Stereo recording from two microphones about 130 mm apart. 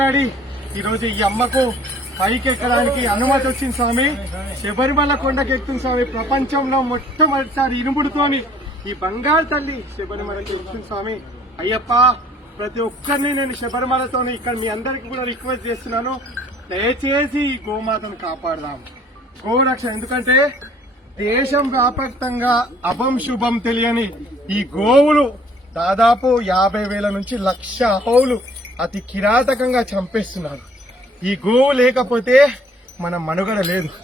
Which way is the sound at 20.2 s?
25° right (ahead or behind).